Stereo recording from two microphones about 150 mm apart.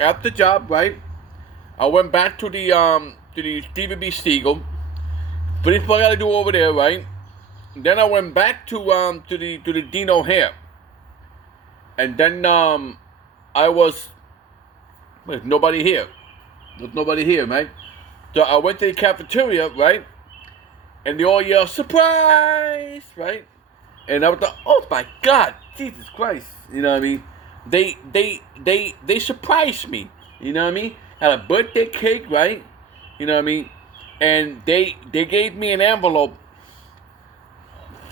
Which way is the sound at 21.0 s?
40° left (ahead or behind).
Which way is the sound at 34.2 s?
40° left (ahead or behind).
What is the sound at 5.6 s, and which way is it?
A man's voice, 40° left (ahead or behind).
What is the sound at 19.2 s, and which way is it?
Speech, 40° left (ahead or behind).